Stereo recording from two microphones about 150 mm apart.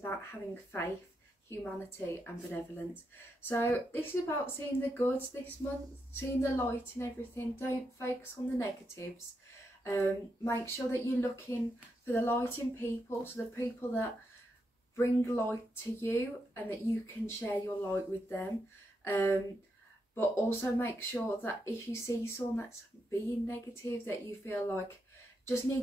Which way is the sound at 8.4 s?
25° left (ahead or behind).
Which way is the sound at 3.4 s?
15° left (ahead or behind).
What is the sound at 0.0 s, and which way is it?
Speech, 15° left (ahead or behind).